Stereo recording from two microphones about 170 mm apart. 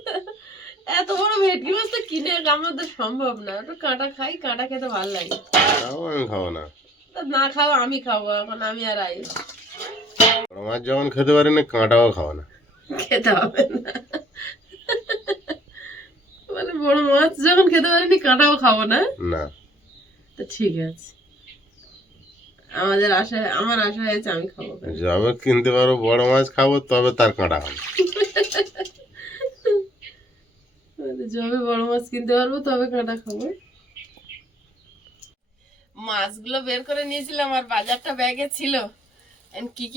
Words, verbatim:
এত বড় ভেটকি মাছ তো কিনে আমাদের সম্ভব না, একটু কাঁটা খাই, কাঁটা খেতে ভালো লাগে। আমি খাবো না, না খাও আমি খাবো, এখন আমি আর আই মাছ যখন খেতে পারি না কাঁটাও খাবো না, খেতে হবে না মানে বড় মাছ যখন খেতে পারিনি কাঁটাও খাবো না। না তো ঠিক আছে, আমাদের আশা, আমার আশা হয়েছে আমি খাবো। যবে কিনতে পারো বড় মাছ খাবো তবে তার কাঁটা হবে, যবে বড় মাছ কিনতে পারবো তবে কাঁটা খাবো। মাছগুলো বের করে নিয়েছিলাম আর বাজারটা ব্যাগে ছিল, কি কি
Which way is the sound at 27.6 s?
15° left (ahead or behind).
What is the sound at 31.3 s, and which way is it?
Speech, 15° left (ahead or behind).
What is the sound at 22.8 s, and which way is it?
Speech, 15° left (ahead or behind).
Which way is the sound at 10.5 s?
5° left (ahead or behind).